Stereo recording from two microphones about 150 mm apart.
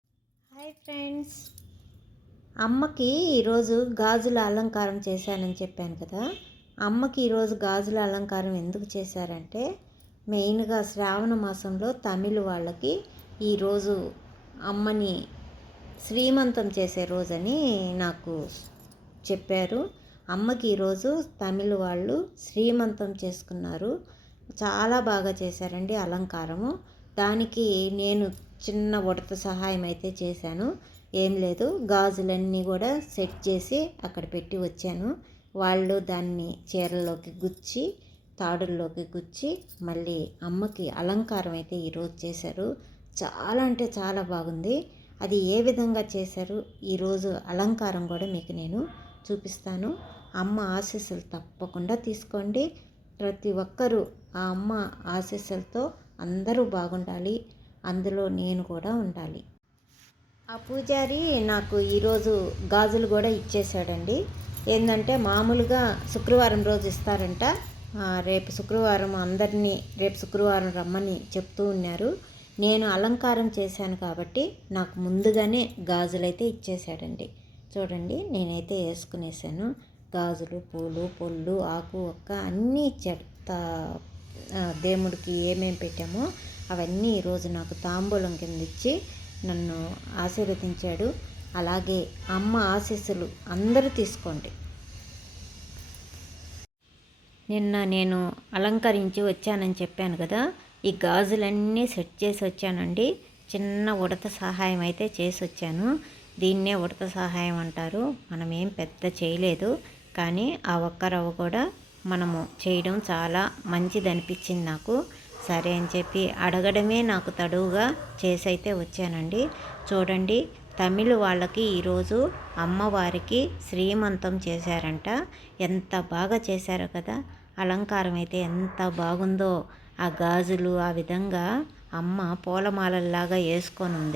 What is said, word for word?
Hi friends, అమ్మకి ఈరోజు గాజుల అలంకారం చేశానని చెప్పాను కదా. అమ్మకి ఈరోజు గాజుల అలంకారం ఎందుకు చేశారంటే, మెయిన్గా శ్రావణ మాసంలో తమిళ వాళ్ళకి ఈరోజు అమ్మని శ్రీమంతం చేసే రోజని నాకు చెప్పారు. అమ్మకి ఈరోజు తమిళ వాళ్ళు శ్రీమంతం చేసుకున్నారు. చాలా బాగా చేశారండి అలంకారము. దానికి నేను చిన్న ఉడత సహాయం అయితే చేశాను. ఏం లేదు, గాజులన్నీ కూడా సెట్ చేసి అక్కడ పెట్టి వచ్చాను. వాళ్ళు దాన్ని చీరల్లోకి గుచ్చి తాడుల్లోకి గుచ్చి మళ్ళీ అమ్మకి అలంకారం అయితే ఈరోజు చేశారు. చాలా అంటే చాలా బాగుంది. అది ఏ విధంగా చేశారు, ఈరోజు అలంకారం కూడా మీకు నేను చూపిస్తాను. అమ్మ ఆశీస్సులు తప్పకుండా తీసుకోండి. ప్రతి ఒక్కరూ ఆ అమ్మ ఆశీస్సులతో అందరూ బాగుండాలి, అందులో నేను కూడా ఉండాలి. ఆ పూజారి నాకు ఈరోజు గాజులు కూడా ఇచ్చేసాడండి. ఏంటంటే మామూలుగా శుక్రవారం రోజు ఇస్తారంట. రేపు శుక్రవారం అందరినీ రేపు శుక్రవారం రమ్మని చెప్తూ ఉన్నారు. నేను అలంకారం చేశాను కాబట్టి నాకు ముందుగానే గాజులు అయితే ఇచ్చేసాడండి. చూడండి, నేనైతే వేసుకునేసాను. గాజులు, పూలు, పొల్లు, ఆకు, ఒక్క అన్నీ ఇచ్చాడు. దేవుడికి ఏమేమి పెట్టామో అవన్నీ ఈరోజు నాకు తాంబూలం కింద ఇచ్చి నన్ను ఆశీర్వదించాడు. అలాగే అమ్మ ఆశీస్సులు అందరూ తీసుకోండి. నిన్న నేను అలంకరించి వచ్చానని చెప్పాను కదా, ఈ గాజులన్నీ సెట్ చేసి వచ్చానండి. చిన్న ఉడత సహాయం అయితే చేసి వచ్చాను. దీన్నే ఉడత సహాయం అంటారు. మనం ఏం పెద్ద చేయలేదు, కానీ ఆ ఒక్క రవ్వ కూడా మనము చేయడం చాలా మంచిది అనిపించింది నాకు. సరే అని చెప్పి అడగడమే నాకు తడువుగా చేసి అయితే వచ్చానండి. చూడండి, తమిళ వాళ్ళకి ఈరోజు అమ్మవారికి శ్రీమంతం చేశారంట. ఎంత బాగా చేశారో కదా. అలంకారం అయితే ఎంత బాగుందో. ఆ గాజులు ఆ విధంగా అమ్మ పూలమాలల్లాగా వేసుకొని ఉంది.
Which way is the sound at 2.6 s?
25° left (ahead or behind).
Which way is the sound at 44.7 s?
25° left (ahead or behind).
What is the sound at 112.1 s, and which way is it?
A woman's voice, 5° right (ahead or behind).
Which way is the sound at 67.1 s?
25° left (ahead or behind).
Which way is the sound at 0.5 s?
25° left (ahead or behind).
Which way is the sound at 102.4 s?
5° right (ahead or behind).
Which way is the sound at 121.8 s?
Centre (ahead or behind).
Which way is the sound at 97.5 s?
5° right (ahead or behind).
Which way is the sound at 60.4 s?
20° left (ahead or behind).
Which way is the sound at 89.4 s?
20° left (ahead or behind).